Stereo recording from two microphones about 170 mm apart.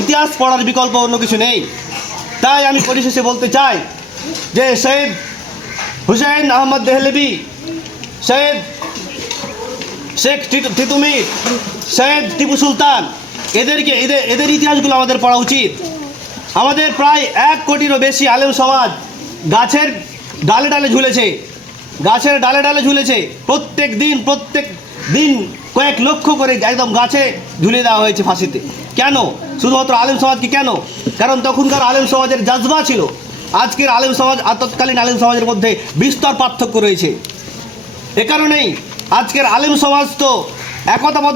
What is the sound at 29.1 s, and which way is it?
A man's voice, 25° right (ahead or behind).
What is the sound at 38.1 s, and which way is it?
A man's voice, 25° right (ahead or behind).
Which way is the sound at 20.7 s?
25° right (ahead or behind).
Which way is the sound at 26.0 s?
25° right (ahead or behind).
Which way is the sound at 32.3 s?
20° right (ahead or behind).